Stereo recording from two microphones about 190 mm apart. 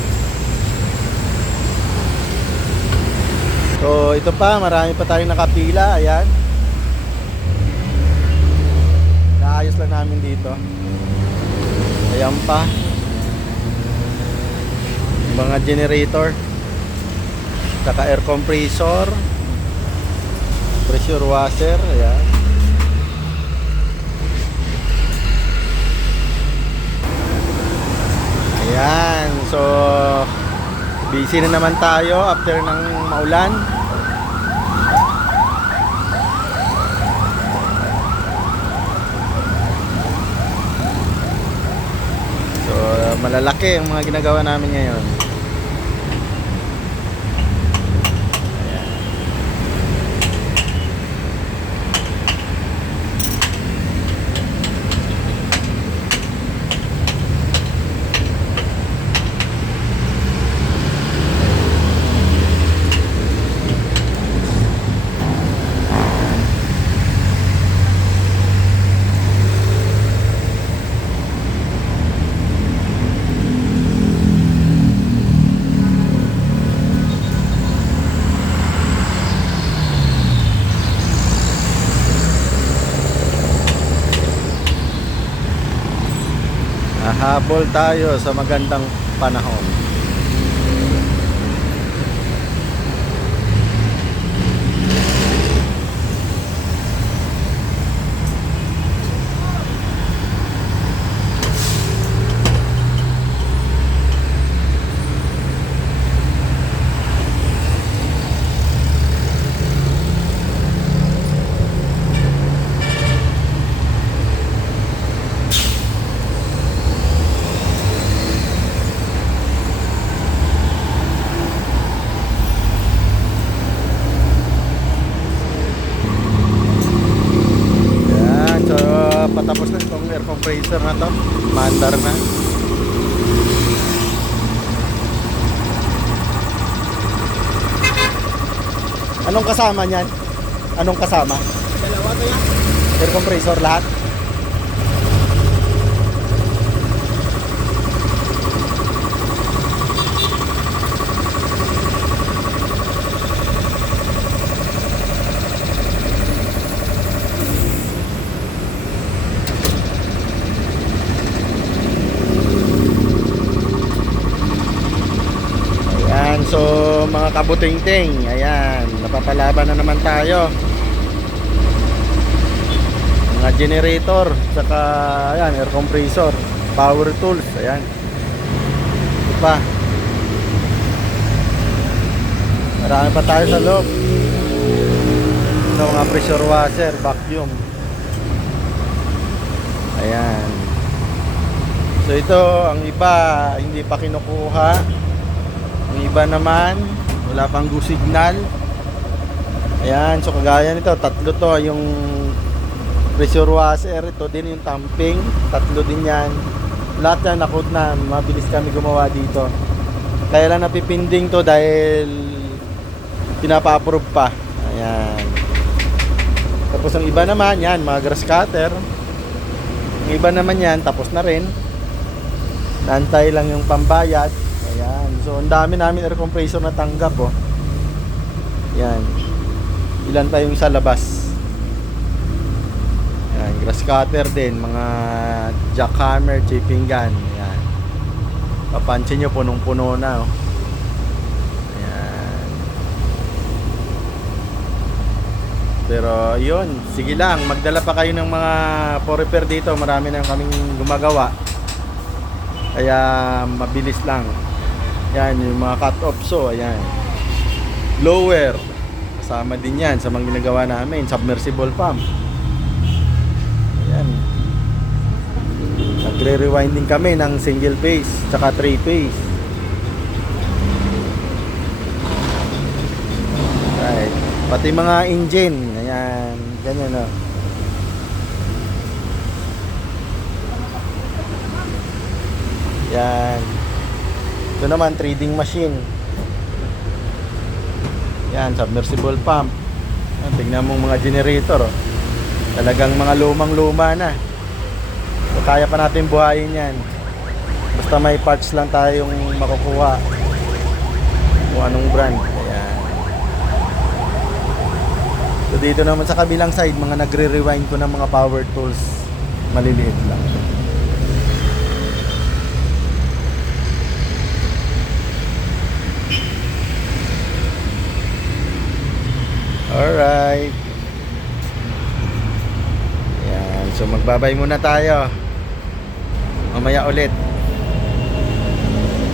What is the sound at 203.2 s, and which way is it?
Speech, centre (ahead or behind).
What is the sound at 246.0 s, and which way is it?
Speech, centre (ahead or behind).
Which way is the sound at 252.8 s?
5° left (ahead or behind).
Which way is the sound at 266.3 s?
5° left (ahead or behind).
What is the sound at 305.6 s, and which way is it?
Speech, 15° left (ahead or behind).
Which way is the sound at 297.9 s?
15° left (ahead or behind).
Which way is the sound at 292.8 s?
5° left (ahead or behind).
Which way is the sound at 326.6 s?
5° left (ahead or behind).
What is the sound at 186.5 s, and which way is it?
Speech, 5° left (ahead or behind).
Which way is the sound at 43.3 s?
5° right (ahead or behind).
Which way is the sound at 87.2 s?
Centre (ahead or behind).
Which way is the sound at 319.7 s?
5° left (ahead or behind).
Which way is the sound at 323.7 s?
Centre (ahead or behind).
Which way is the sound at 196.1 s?
Centre (ahead or behind).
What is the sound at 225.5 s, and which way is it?
Speech, centre (ahead or behind).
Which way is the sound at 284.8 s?
Centre (ahead or behind).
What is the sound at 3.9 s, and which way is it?
Speech, centre (ahead or behind).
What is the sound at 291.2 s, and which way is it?
Speech, 5° left (ahead or behind).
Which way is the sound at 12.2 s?
5° right (ahead or behind).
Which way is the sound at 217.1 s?
Centre (ahead or behind).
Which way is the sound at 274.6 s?
5° left (ahead or behind).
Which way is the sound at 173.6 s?
Centre (ahead or behind).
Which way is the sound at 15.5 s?
Centre (ahead or behind).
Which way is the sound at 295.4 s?
5° left (ahead or behind).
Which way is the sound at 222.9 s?
5° right (ahead or behind).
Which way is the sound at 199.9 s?
Centre (ahead or behind).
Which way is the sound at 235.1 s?
Centre (ahead or behind).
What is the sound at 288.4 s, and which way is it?
Speech, 5° right (ahead or behind).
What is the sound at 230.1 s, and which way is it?
Speech, 10° right (ahead or behind).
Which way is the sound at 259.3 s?
Centre (ahead or behind).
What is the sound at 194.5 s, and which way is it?
Speech, centre (ahead or behind).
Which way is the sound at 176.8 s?
15° right (ahead or behind).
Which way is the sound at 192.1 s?
Centre (ahead or behind).